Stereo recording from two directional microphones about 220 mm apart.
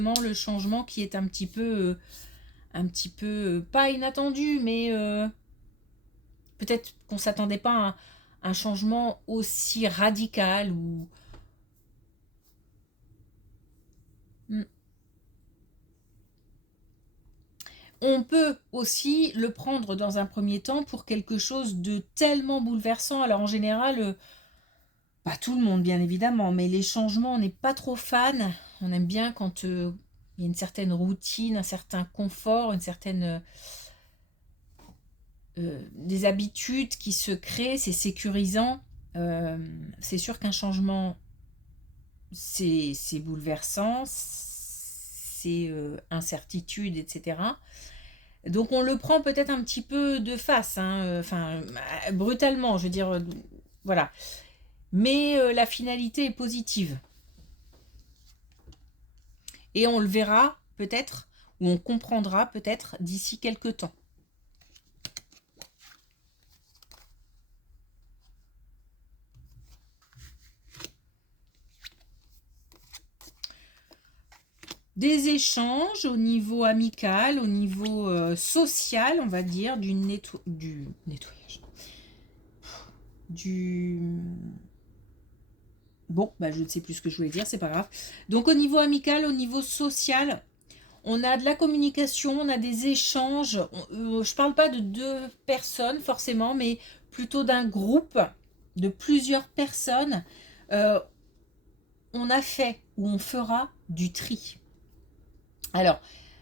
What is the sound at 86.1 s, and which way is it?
Speech, 30° left (ahead or behind).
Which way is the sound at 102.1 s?
30° left (ahead or behind).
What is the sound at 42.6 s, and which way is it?
Speech, 35° left (ahead or behind).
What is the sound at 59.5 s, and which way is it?
Speech, 35° left (ahead or behind).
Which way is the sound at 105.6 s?
30° left (ahead or behind).